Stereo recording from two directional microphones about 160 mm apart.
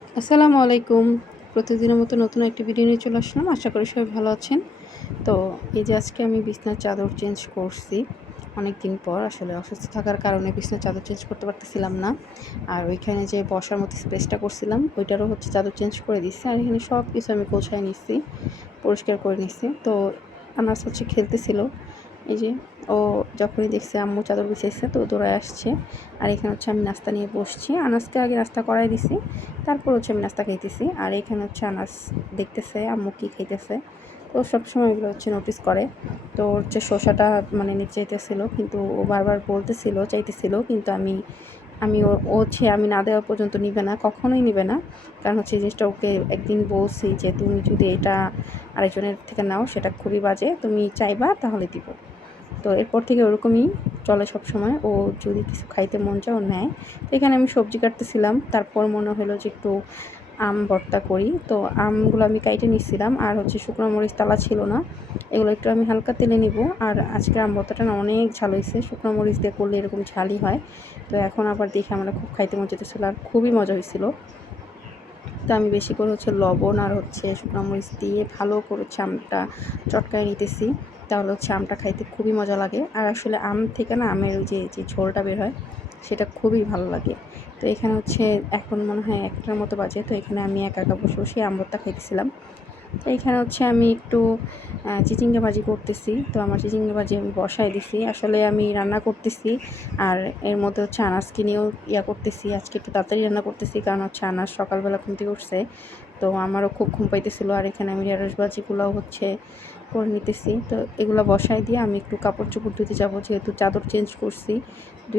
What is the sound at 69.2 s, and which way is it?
A woman's voice, 15° left (ahead or behind).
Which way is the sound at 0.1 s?
30° left (ahead or behind).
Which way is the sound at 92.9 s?
15° left (ahead or behind).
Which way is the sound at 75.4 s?
15° left (ahead or behind).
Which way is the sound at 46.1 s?
15° left (ahead or behind).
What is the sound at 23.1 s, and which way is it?
Speech, 20° left (ahead or behind).